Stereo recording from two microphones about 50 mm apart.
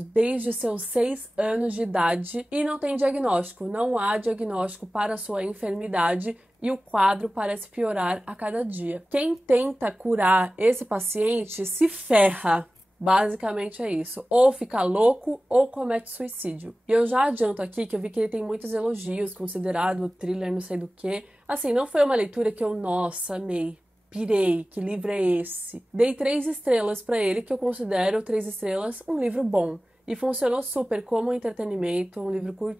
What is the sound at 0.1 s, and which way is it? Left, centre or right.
A woman's voice, right.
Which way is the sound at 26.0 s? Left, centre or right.
Right.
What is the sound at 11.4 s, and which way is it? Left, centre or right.
Speech, right.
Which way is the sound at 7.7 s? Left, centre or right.
Right.